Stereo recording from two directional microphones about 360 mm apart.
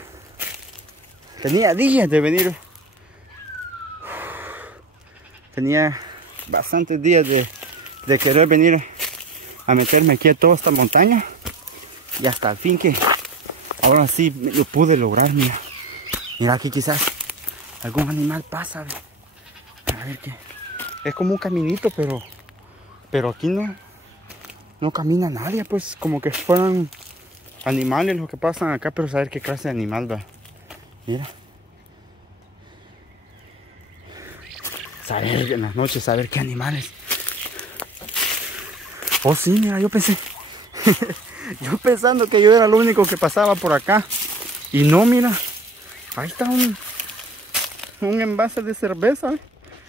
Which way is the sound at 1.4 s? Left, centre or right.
Centre.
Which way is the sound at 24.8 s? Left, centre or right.
Centre.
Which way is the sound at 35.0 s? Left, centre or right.
Centre.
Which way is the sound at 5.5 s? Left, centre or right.
Centre.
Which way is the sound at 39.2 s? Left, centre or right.
Centre.